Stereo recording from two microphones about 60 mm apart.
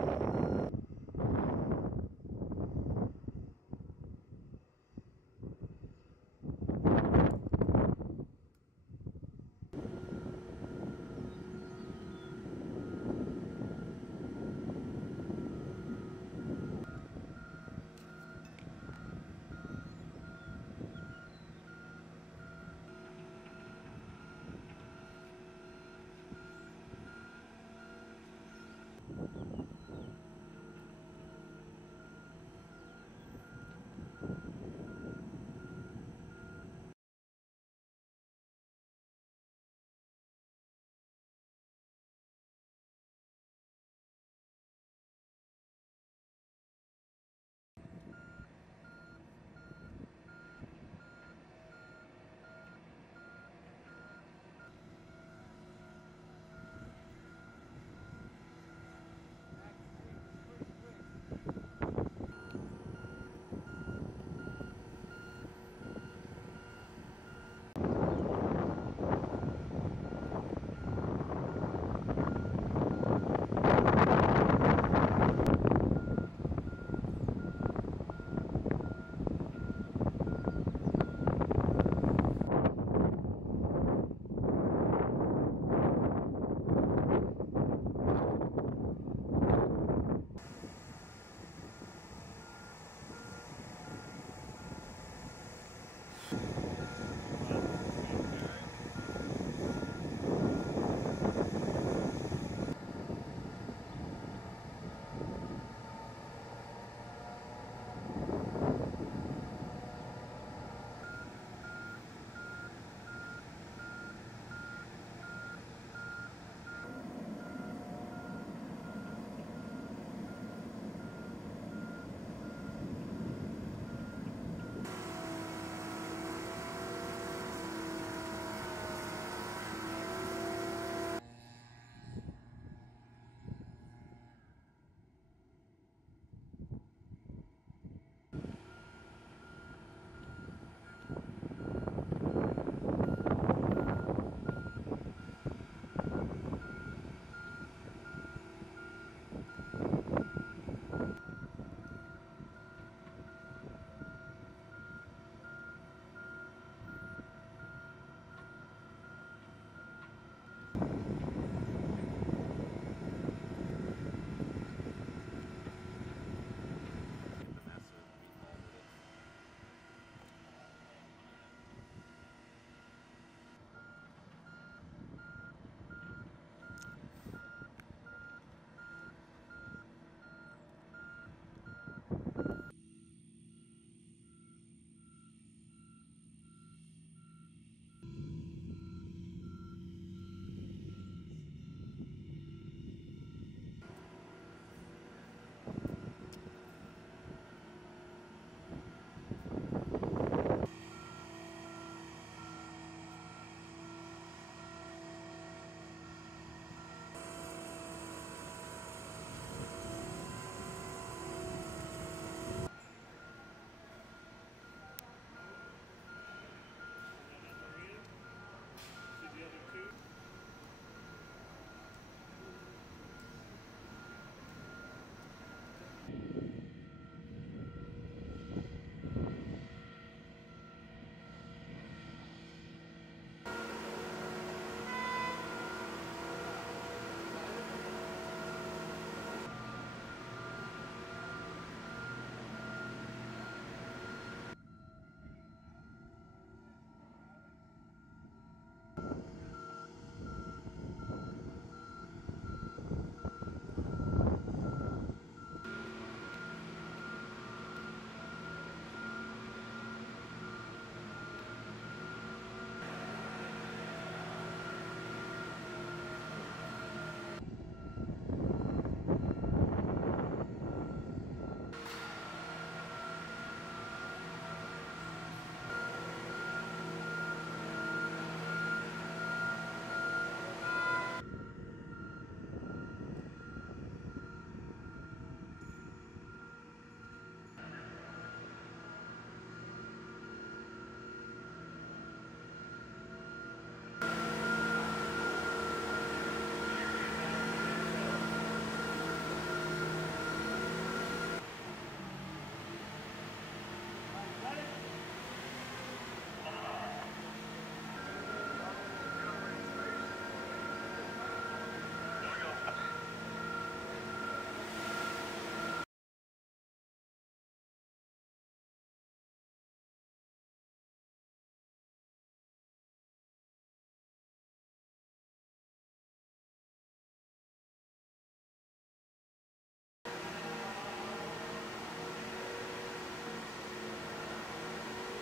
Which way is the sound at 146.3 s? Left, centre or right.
Centre.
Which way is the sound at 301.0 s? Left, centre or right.
Left.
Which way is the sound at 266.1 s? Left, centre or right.
Centre.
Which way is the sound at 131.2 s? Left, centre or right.
Right.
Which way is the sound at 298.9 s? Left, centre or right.
Centre.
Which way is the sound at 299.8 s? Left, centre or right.
Left.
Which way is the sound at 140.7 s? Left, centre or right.
Left.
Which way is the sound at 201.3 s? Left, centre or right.
Right.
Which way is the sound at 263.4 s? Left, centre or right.
Centre.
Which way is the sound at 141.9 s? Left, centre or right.
Left.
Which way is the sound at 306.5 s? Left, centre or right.
Centre.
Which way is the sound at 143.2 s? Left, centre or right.
Left.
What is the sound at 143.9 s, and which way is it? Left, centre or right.
Vehicle, left.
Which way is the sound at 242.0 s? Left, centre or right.
Centre.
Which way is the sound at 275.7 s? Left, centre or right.
Centre.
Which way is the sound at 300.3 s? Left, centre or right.
Left.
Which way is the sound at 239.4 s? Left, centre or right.
Centre.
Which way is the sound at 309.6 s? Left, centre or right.
Centre.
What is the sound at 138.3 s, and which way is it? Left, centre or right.
Reversing beeps, centre.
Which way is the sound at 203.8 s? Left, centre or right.
Right.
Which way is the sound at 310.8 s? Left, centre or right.
Centre.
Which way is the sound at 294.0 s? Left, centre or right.
Left.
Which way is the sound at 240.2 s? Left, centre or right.
Centre.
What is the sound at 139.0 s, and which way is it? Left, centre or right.
Vehicle, centre.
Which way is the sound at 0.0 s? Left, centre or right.
Left.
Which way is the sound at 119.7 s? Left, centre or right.
Centre.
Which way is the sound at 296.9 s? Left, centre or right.
Left.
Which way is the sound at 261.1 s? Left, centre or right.
Centre.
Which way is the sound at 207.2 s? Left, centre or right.
Right.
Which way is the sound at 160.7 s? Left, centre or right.
Centre.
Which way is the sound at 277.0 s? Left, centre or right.
Centre.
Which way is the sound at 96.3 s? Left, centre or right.
Left.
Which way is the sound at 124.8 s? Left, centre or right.
Right.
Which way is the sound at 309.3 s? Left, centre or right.
Centre.